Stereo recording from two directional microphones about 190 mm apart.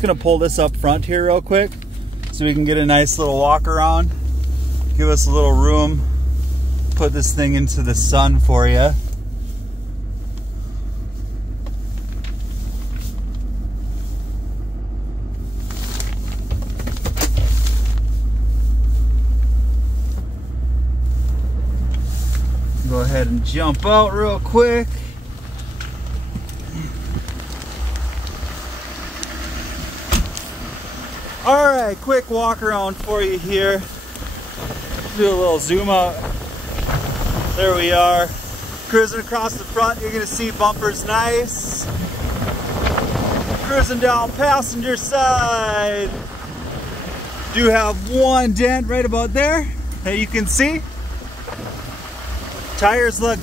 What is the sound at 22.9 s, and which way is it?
Speech, centre (ahead or behind).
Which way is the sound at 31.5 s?
Centre (ahead or behind).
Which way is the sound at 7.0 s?
15° right (ahead or behind).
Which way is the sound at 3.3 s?
10° right (ahead or behind).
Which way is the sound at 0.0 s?
35° right (ahead or behind).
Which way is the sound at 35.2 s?
5° left (ahead or behind).